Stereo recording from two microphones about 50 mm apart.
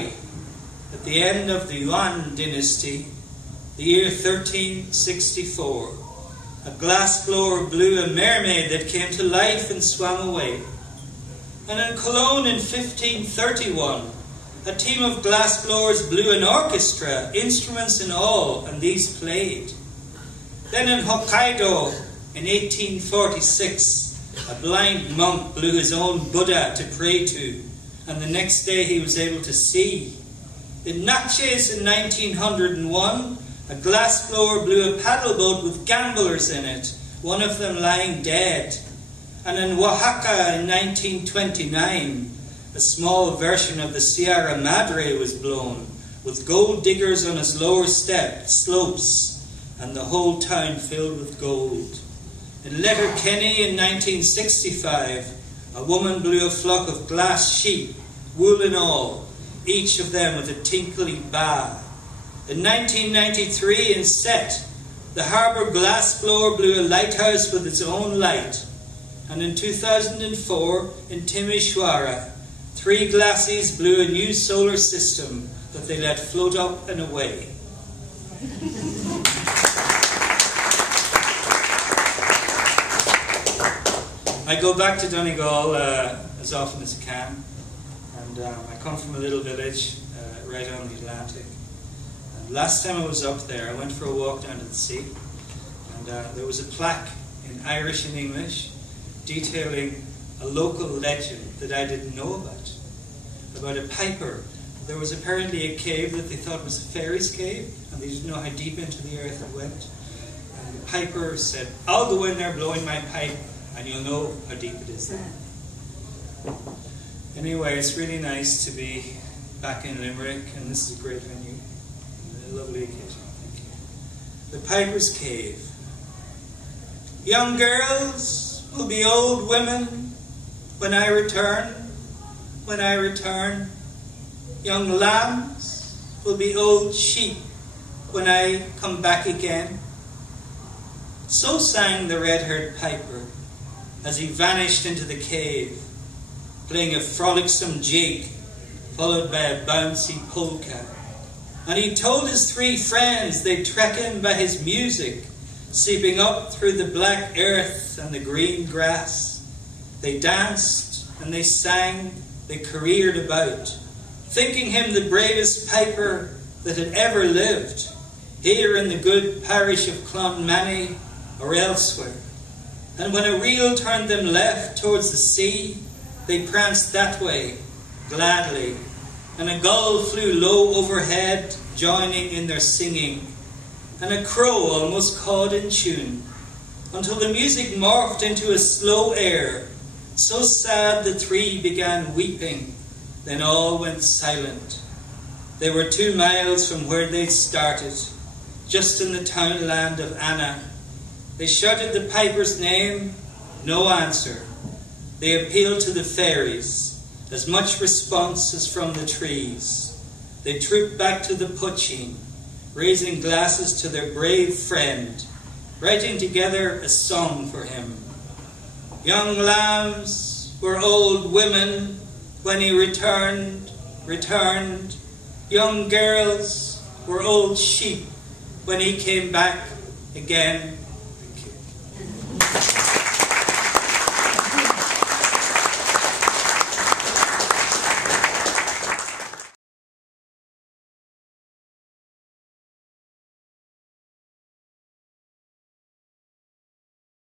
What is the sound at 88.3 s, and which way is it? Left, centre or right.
A man's voice, centre.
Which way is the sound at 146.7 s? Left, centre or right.
Left.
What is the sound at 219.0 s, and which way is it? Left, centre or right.
A man's voice, left.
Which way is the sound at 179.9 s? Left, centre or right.
Left.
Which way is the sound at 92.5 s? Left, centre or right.
Centre.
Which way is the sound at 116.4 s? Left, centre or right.
Centre.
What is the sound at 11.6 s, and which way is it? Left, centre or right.
A man's voice, centre.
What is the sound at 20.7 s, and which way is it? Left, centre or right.
A man's voice, left.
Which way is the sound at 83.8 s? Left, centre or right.
Centre.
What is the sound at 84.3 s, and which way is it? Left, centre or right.
A man's voice, left.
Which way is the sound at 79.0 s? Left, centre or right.
Left.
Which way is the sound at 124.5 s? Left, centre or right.
Left.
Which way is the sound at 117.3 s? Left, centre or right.
Left.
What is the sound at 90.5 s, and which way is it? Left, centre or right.
A man's voice, centre.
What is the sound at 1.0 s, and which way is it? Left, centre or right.
A man's voice, left.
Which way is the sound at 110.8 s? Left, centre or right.
Left.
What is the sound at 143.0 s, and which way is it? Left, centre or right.
A man's voice, centre.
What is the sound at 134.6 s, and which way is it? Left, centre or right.
A man's voice, left.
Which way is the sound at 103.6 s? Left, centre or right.
Left.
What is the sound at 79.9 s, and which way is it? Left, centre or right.
Applause, left.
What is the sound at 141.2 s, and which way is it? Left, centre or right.
A man's voice, left.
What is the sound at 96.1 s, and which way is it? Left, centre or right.
A man's voice, centre.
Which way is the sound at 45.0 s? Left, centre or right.
Left.